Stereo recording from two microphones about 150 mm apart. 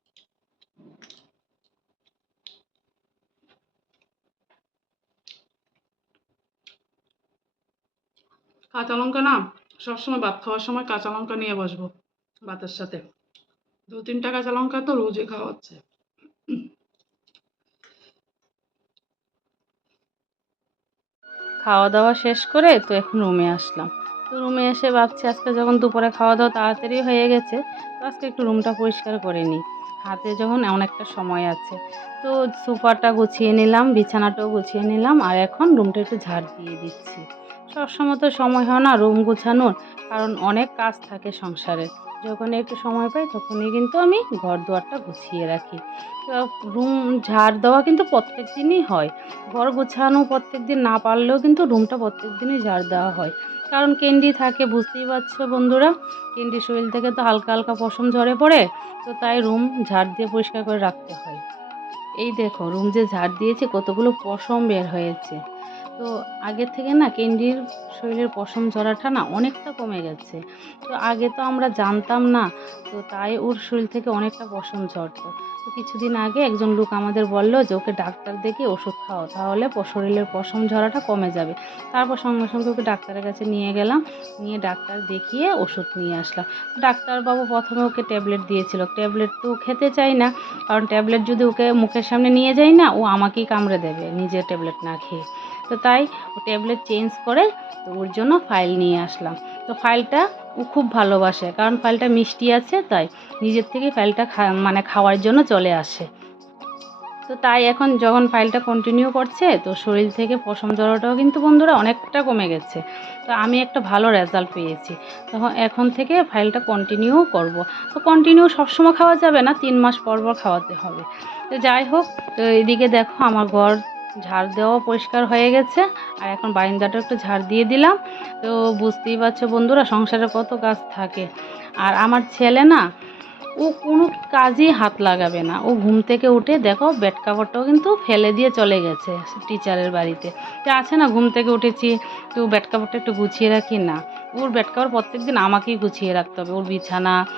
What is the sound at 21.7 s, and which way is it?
Speech, 10° right (ahead or behind).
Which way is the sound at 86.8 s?
10° right (ahead or behind).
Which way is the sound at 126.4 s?
Centre (ahead or behind).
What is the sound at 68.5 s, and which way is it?
Speech, 15° left (ahead or behind).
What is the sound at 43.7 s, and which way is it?
A woman's voice, 10° right (ahead or behind).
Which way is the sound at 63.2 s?
Centre (ahead or behind).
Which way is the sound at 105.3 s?
Centre (ahead or behind).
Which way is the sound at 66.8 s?
10° right (ahead or behind).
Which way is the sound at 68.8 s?
Centre (ahead or behind).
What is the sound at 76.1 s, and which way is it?
Speech, 10° right (ahead or behind).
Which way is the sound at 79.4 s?
5° right (ahead or behind).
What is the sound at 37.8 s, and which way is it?
Speech, 10° right (ahead or behind).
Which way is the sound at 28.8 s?
15° right (ahead or behind).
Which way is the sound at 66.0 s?
25° left (ahead or behind).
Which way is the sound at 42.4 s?
10° right (ahead or behind).